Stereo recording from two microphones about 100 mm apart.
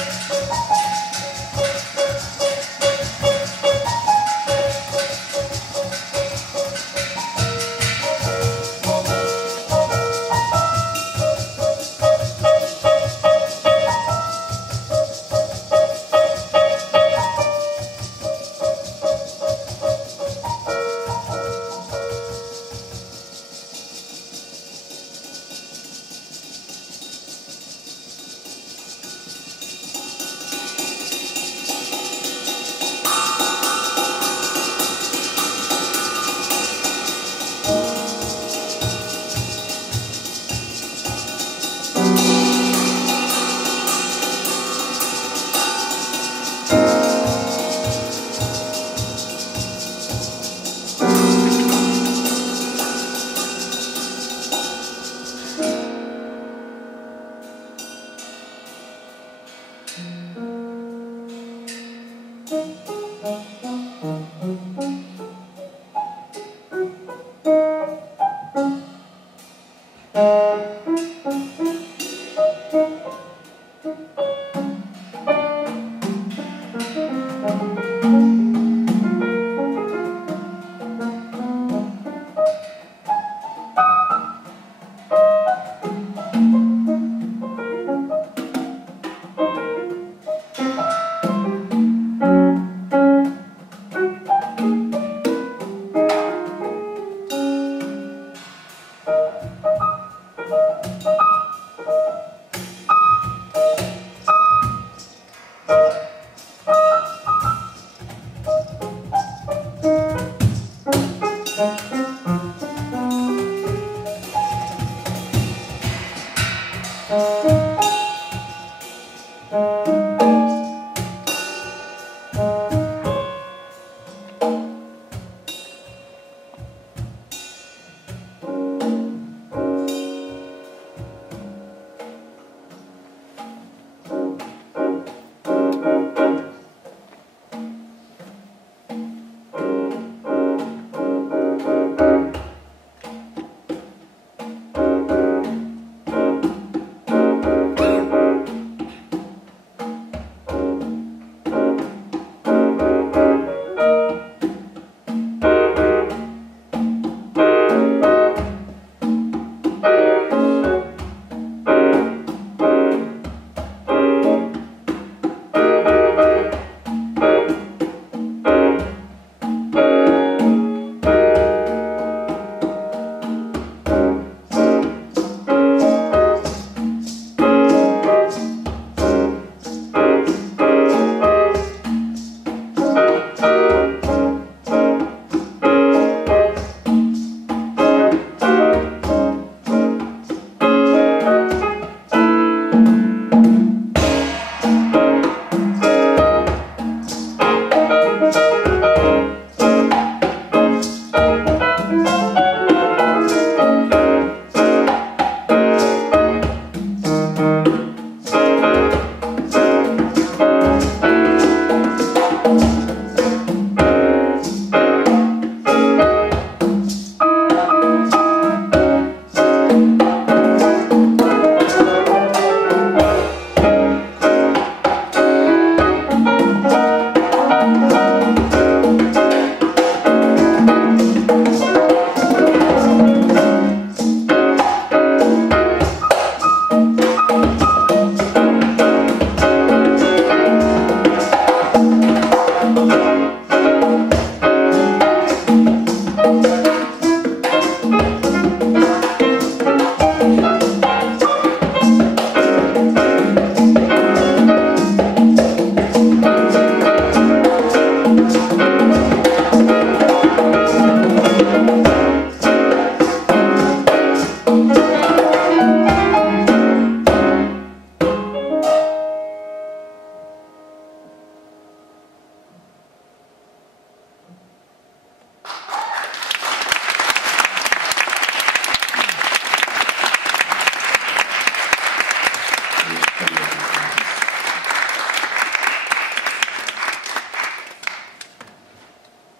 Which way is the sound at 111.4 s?
5° left (ahead or behind).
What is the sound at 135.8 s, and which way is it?
Keyboard, centre (ahead or behind).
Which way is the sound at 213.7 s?
Centre (ahead or behind).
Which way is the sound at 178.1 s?
Centre (ahead or behind).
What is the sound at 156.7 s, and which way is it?
Piano, 5° left (ahead or behind).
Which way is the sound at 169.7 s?
5° left (ahead or behind).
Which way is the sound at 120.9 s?
Centre (ahead or behind).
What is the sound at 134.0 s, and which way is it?
Music, centre (ahead or behind).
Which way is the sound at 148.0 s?
Centre (ahead or behind).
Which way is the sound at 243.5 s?
Centre (ahead or behind).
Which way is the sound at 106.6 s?
5° left (ahead or behind).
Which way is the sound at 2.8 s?
10° left (ahead or behind).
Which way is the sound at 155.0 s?
Centre (ahead or behind).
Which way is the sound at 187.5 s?
Centre (ahead or behind).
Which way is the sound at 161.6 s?
Centre (ahead or behind).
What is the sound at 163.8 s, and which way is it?
Piano, centre (ahead or behind).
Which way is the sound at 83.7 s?
5° left (ahead or behind).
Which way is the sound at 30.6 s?
5° left (ahead or behind).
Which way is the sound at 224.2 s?
Centre (ahead or behind).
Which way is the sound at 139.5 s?
Centre (ahead or behind).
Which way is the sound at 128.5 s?
5° left (ahead or behind).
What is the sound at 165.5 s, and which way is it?
Music, centre (ahead or behind).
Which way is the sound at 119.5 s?
Centre (ahead or behind).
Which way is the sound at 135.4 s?
Centre (ahead or behind).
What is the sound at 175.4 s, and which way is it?
Music, centre (ahead or behind).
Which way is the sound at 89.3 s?
Centre (ahead or behind).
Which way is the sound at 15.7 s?
5° left (ahead or behind).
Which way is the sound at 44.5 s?
Centre (ahead or behind).